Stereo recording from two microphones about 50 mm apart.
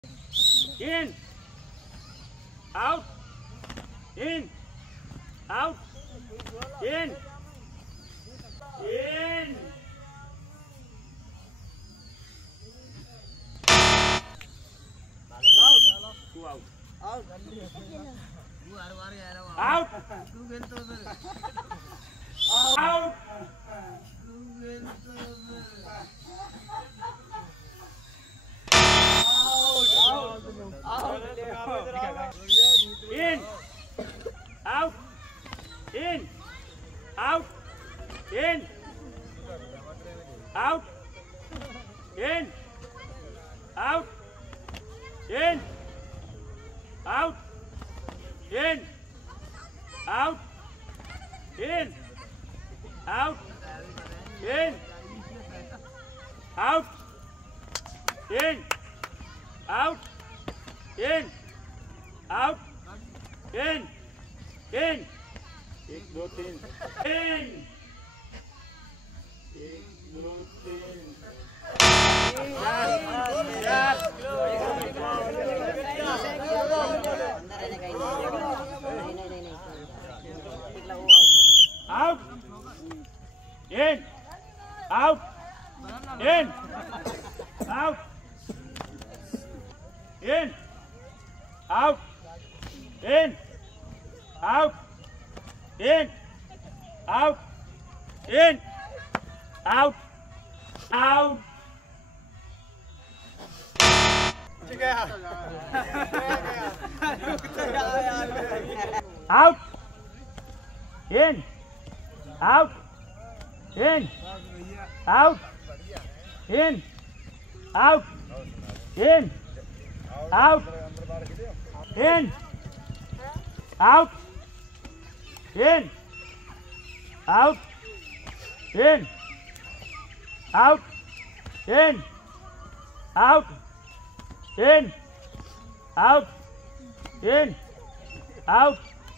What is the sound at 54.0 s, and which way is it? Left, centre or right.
Run, centre.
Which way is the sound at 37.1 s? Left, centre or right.
Centre.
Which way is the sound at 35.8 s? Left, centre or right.
Centre.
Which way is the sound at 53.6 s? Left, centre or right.
Centre.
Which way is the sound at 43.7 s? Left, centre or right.
Centre.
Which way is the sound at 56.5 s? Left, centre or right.
Centre.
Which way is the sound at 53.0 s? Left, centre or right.
Centre.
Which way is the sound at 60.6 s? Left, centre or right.
Centre.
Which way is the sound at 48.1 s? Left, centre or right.
Centre.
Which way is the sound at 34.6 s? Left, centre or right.
Centre.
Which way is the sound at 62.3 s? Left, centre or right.
Centre.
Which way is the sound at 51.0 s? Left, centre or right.
Right.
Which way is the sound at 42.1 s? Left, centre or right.
Centre.